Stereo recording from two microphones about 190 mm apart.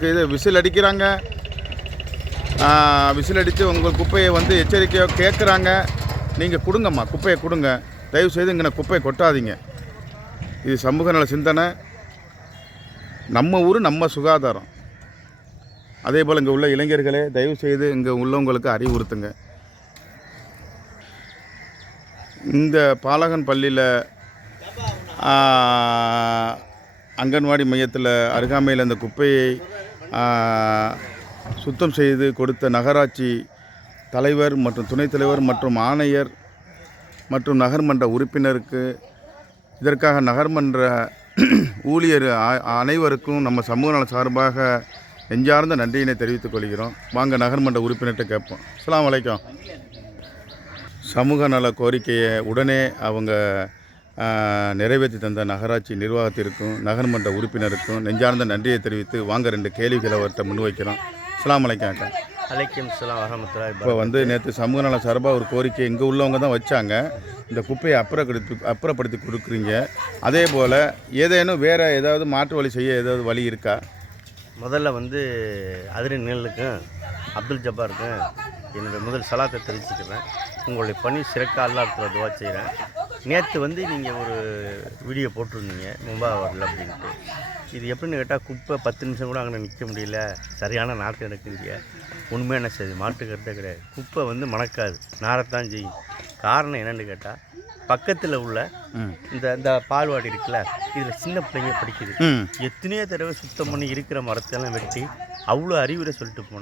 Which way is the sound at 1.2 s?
40° right (ahead or behind).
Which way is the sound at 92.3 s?
Centre (ahead or behind).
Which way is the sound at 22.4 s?
Centre (ahead or behind).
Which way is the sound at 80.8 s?
5° right (ahead or behind).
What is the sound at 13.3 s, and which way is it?
Speech, 5° right (ahead or behind).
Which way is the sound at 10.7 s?
Centre (ahead or behind).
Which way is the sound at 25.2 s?
Centre (ahead or behind).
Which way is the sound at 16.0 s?
Centre (ahead or behind).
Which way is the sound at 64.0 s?
Centre (ahead or behind).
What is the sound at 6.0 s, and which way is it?
Vehicle, 10° left (ahead or behind).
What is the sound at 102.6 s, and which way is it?
Speech, 10° right (ahead or behind).